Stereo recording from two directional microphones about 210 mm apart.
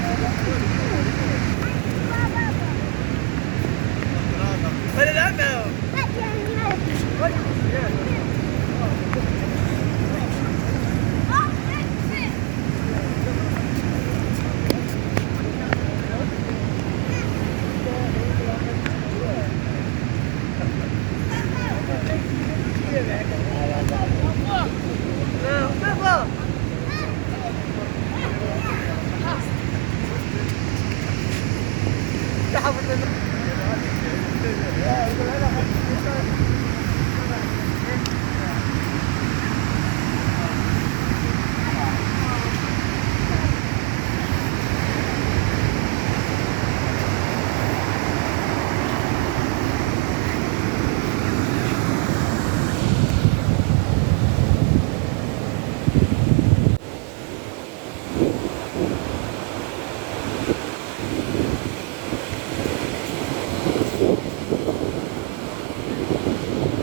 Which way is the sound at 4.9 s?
25° left (ahead or behind).